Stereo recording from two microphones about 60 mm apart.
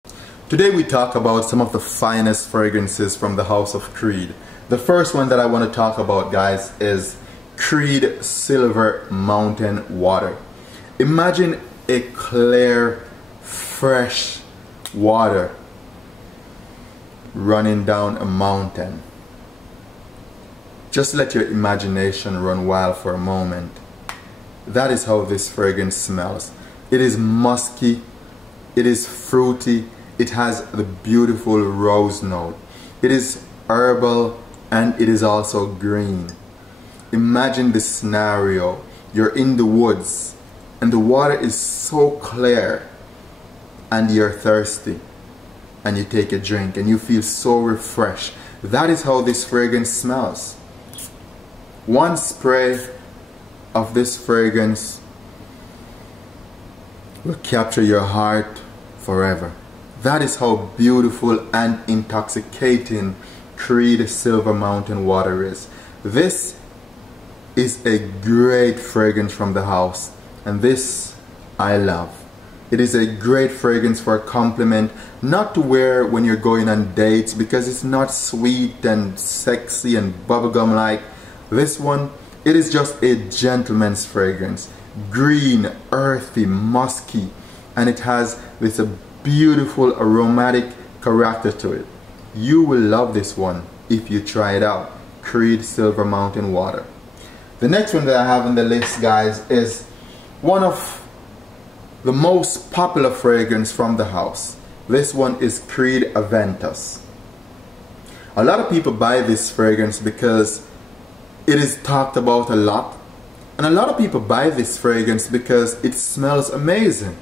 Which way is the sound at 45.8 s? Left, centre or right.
Left.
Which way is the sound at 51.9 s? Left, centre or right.
Left.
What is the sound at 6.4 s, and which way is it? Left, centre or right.
Speech, centre.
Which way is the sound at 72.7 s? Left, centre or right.
Left.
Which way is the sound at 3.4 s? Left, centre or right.
Left.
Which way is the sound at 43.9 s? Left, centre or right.
Left.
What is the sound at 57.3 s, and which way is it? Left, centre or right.
Speech, left.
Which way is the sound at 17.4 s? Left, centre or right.
Left.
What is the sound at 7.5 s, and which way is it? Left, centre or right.
Speech, left.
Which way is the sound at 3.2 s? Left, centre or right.
Left.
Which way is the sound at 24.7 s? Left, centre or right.
Left.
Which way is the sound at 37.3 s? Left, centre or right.
Left.